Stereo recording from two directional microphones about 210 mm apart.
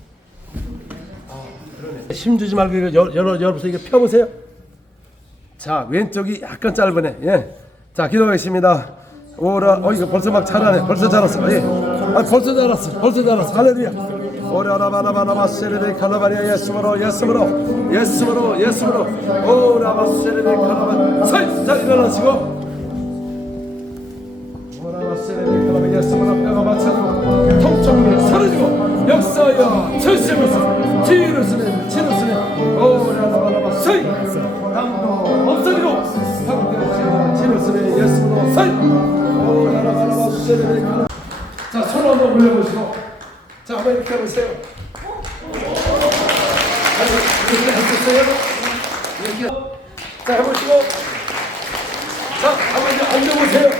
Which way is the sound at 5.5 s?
5° left (ahead or behind).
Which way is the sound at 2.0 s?
Centre (ahead or behind).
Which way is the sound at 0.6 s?
10° right (ahead or behind).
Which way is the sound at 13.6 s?
15° left (ahead or behind).